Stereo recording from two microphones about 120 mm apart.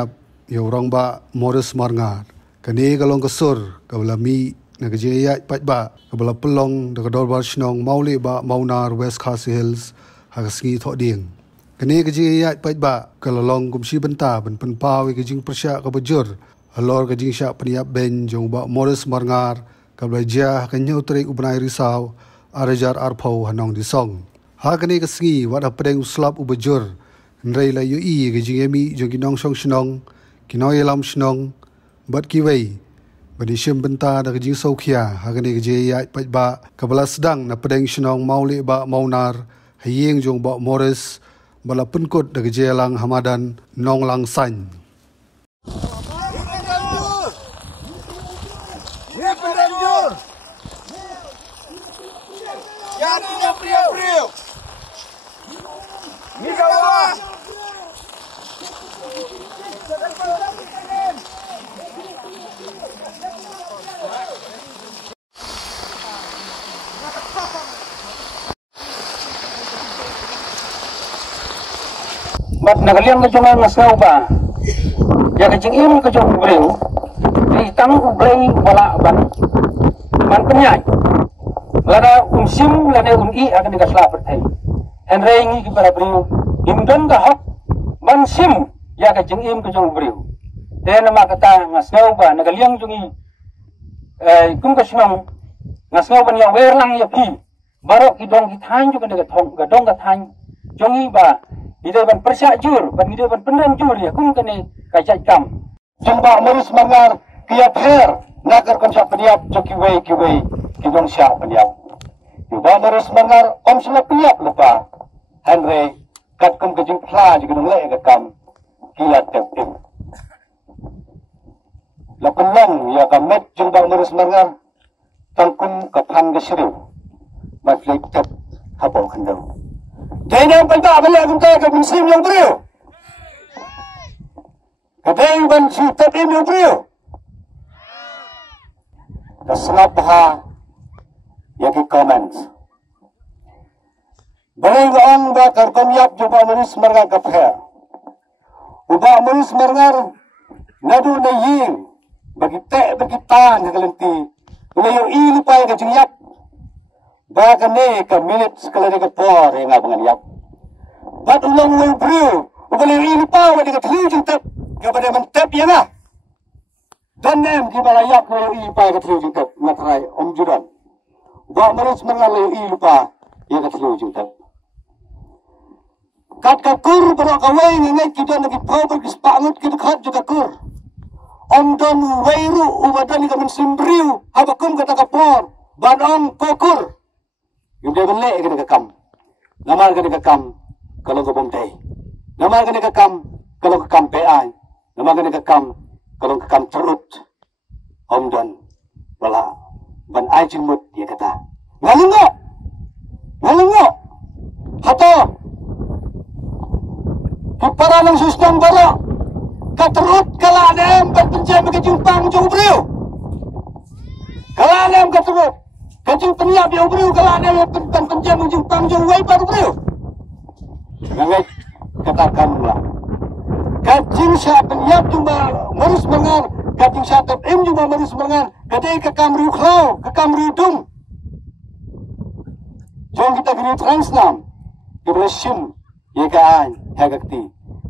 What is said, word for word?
yorong ba Morris Marngar kani galong kasur kabla mi nagajia pat ba kabla pelong da kador bar snong mauli ba Maunar West Khasi Hills hagasngi tho ding kani gajia pat ba kalalong kumsi benta ban penpawi gajing persya kabajur alor gajing sya peniap ben jong ba Morris Marngar kabla dia kanyo trik ubnai risau arajar arpau hanong di song ha kani kasngi wat apdeng uslap ubajur nrei la yu i gajing emi jong kinong song snong kinoy lam snong bat kiwei bani shim benta da gajing saukhia hagani gajia pat ba kabala sedang na pedeng snong mauli ba Maunar hayeng jong ba Morris bala penkut da gajia lang hamadan nong lang san ye pendanjur ya tidak priu-priu ni kawan mat nakalian ka jong ngasau ba ya kajing im ka jong breu di tang ublei wala ban man penyai lada umsim lada umi akan dikasla pertai henrei ngi ki para breu imdan ka hak ban sim ya kajing im ka jong breu den ma kata ngasau ba nakalian jongi eh kum ka snong ngasau ban yang werlang ya pi barok idong ki than juga dekat thong ga dong ka than jongi ba ide ban persyak jur ban ide ban pendan jur ya kum kene kajat kam jumba Morris Marngar kiat her nagar konsep peniap jokiwei kiwei kidong sya peniap jumba Morris Marngar om sela peniap lupa henrei kat kum kejing pla juga dong le ka kam kiat tep tep lapelong ya kamet jumba Morris Marngar tangkum kapan gesriu ba flek tep habong khendau Dayang penta balik kita ke musim yang beriu. Kadang ban sitat ini yang beriu. Keselap ha, ya ke comments. Balik orang bakar komiap coba Morris Marngar kapher. Ubah Morris Marngar nadu naying bagi tek bagi tan hakalenti. Ulayo ilupai ke jingyap. Bahkan ni ke minit sekali dekat por yang abangan yap. Bat ulang ulang beriu, ugali ini pau dekat tiu jintep, kepada mentep ya lah. Dan nem di balayap ulang ini pau dekat tiu jintep, matrai om juran. Bah Morris Marngar ulang ini pau dekat tiu jintep. Kat kakur berok kawai ngai kita lagi pau berkespangut kita kat juga kur. Om don wairu ubadan ika mensim beriu, habakum kata kapor, badong pokur. Yung dia balik kena kekam, nama kena kekam kalau ke Bombay, nama kena kekam kalau ke kam P I, nama kena kekam kalau ke kam terut, om dan bala ban ai jemut dia kata, ngalungok, ngalungok, hato, para nang sistem bala, katerut kalau ada yang berpenjam berjumpang jauh beriu, kalau ada yang katerut. Kacung peniap yang beriu kalau ada yang pen penjam menjumpang jauh wei baru beriu. Jangan katakanlah. Kacung siap peniap cuma Morris Marngar, kacung siap em cuma Morris Marngar. Kadai ke kamru kau, ke kamru dum. Jom kita kena transnam, kita sim, ya kan, hagakti.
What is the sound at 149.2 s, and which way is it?
Speech, 30° right (ahead or behind).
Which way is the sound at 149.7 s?
10° right (ahead or behind).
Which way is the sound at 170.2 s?
5° right (ahead or behind).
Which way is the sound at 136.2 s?
25° right (ahead or behind).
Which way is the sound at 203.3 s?
5° right (ahead or behind).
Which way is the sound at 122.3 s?
10° right (ahead or behind).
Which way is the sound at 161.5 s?
30° right (ahead or behind).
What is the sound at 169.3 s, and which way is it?
A man's voice, 15° right (ahead or behind).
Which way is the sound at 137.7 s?
25° left (ahead or behind).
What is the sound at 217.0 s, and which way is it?
Speech, 5° right (ahead or behind).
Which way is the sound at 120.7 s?
25° right (ahead or behind).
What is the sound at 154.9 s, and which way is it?
A man's voice, 10° right (ahead or behind).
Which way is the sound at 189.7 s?
5° right (ahead or behind).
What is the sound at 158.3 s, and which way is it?
Speech, 30° right (ahead or behind).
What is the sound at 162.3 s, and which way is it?
Sigh, 10° right (ahead or behind).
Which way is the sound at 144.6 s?
15° right (ahead or behind).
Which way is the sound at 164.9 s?
25° right (ahead or behind).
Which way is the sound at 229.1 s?
35° right (ahead or behind).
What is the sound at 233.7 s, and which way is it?
Speech, 35° right (ahead or behind).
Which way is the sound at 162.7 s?
5° right (ahead or behind).